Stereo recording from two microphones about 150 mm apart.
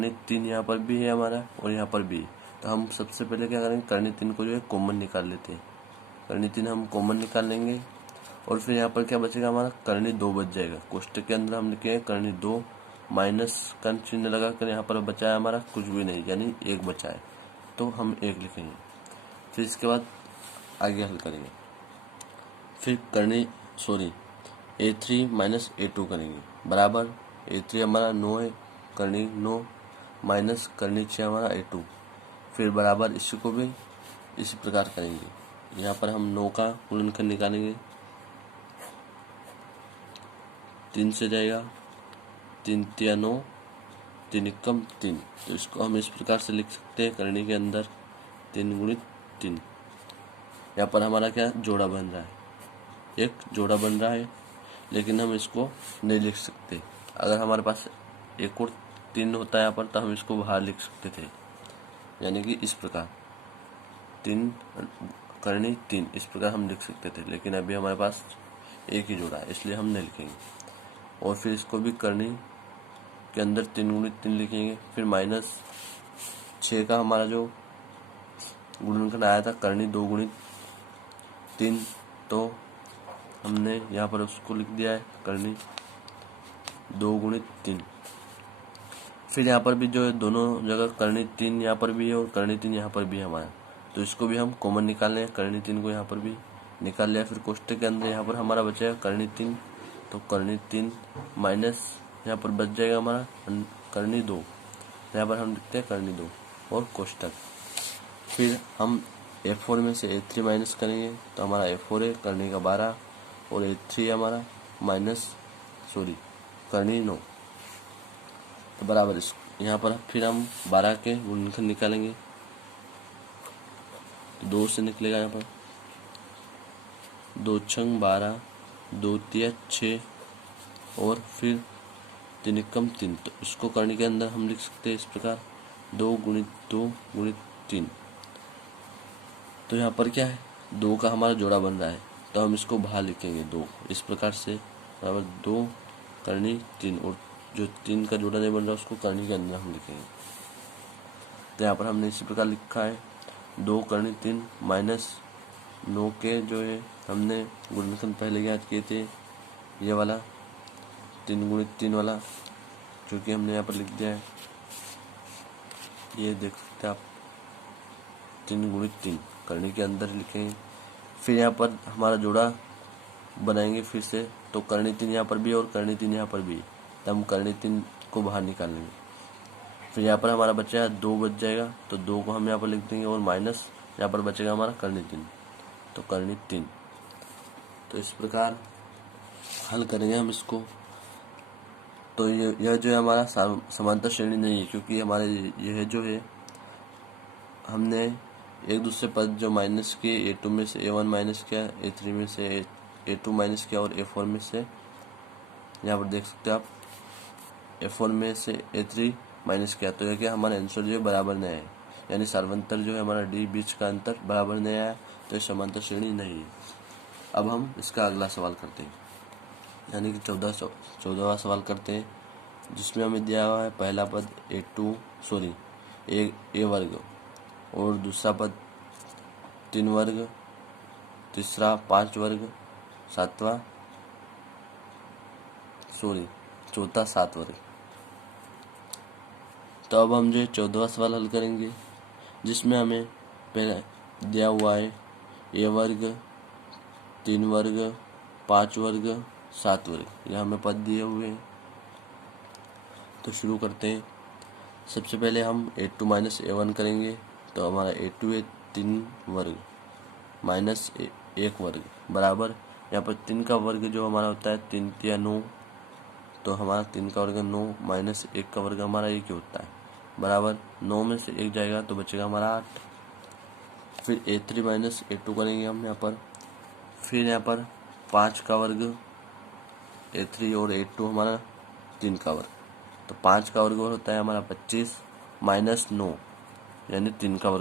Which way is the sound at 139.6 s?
35° left (ahead or behind).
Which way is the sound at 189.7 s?
30° left (ahead or behind).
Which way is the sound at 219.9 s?
20° left (ahead or behind).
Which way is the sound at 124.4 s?
45° left (ahead or behind).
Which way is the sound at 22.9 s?
40° left (ahead or behind).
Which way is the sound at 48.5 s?
50° left (ahead or behind).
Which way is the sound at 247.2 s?
35° left (ahead or behind).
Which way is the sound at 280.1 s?
20° left (ahead or behind).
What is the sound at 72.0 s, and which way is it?
Speech, 15° left (ahead or behind).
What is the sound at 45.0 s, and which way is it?
Speech, 35° left (ahead or behind).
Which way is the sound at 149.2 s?
30° left (ahead or behind).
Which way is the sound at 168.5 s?
20° left (ahead or behind).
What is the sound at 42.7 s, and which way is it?
Speech, 50° left (ahead or behind).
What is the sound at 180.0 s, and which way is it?
Speech, 20° left (ahead or behind).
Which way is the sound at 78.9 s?
15° left (ahead or behind).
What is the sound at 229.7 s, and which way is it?
Speech, 25° left (ahead or behind).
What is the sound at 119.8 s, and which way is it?
Speech, 35° left (ahead or behind).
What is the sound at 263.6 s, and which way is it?
A man's voice, 15° left (ahead or behind).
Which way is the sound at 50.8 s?
25° left (ahead or behind).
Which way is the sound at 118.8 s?
25° left (ahead or behind).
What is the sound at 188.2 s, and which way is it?
Speech, 20° left (ahead or behind).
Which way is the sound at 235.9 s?
20° left (ahead or behind).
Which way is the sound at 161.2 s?
25° left (ahead or behind).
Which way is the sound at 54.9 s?
40° left (ahead or behind).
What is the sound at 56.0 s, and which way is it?
Speech, 25° left (ahead or behind).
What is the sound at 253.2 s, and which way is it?
A man's voice, 30° left (ahead or behind).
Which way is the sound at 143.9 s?
40° left (ahead or behind).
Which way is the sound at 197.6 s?
20° left (ahead or behind).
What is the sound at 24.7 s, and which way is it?
Speech, 35° left (ahead or behind).